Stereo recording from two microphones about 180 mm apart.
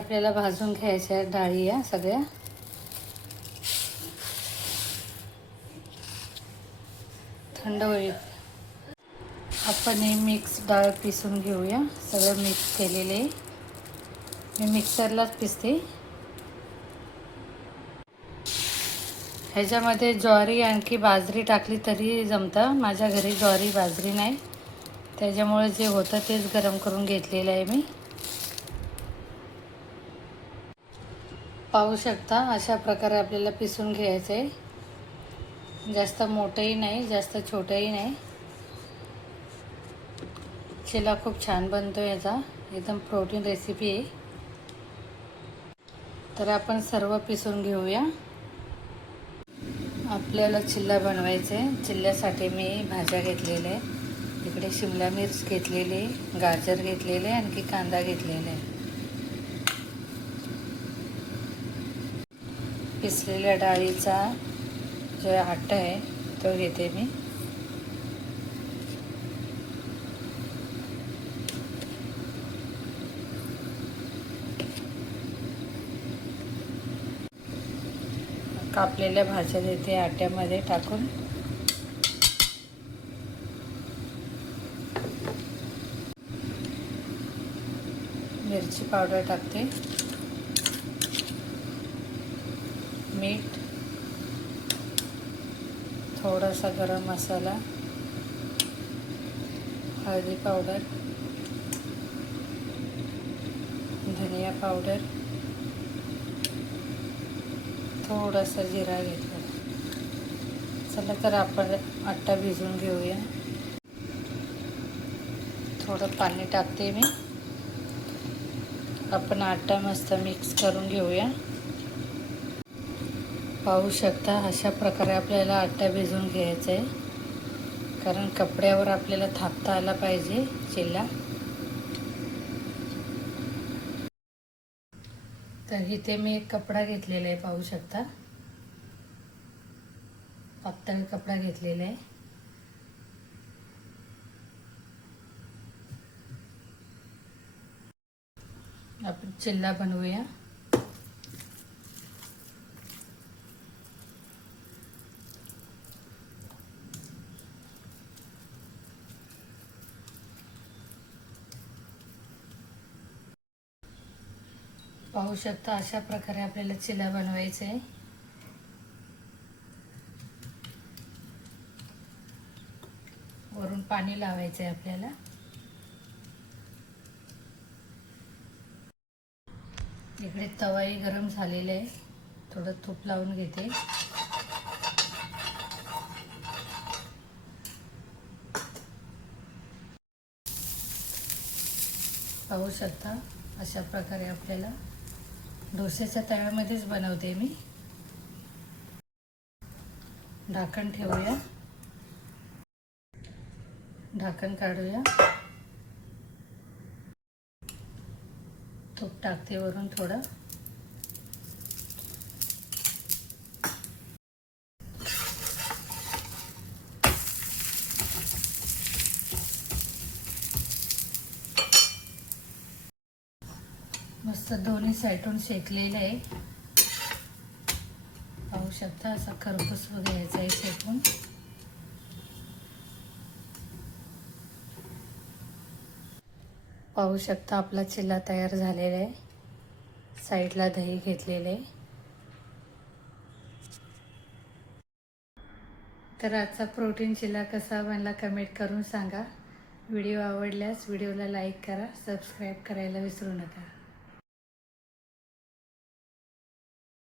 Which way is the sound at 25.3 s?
Centre (ahead or behind).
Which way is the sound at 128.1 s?
Centre (ahead or behind).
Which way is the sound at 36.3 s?
5° left (ahead or behind).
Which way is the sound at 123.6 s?
Centre (ahead or behind).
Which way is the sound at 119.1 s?
Centre (ahead or behind).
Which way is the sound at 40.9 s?
5° left (ahead or behind).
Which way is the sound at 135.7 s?
20° right (ahead or behind).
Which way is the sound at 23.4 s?
Centre (ahead or behind).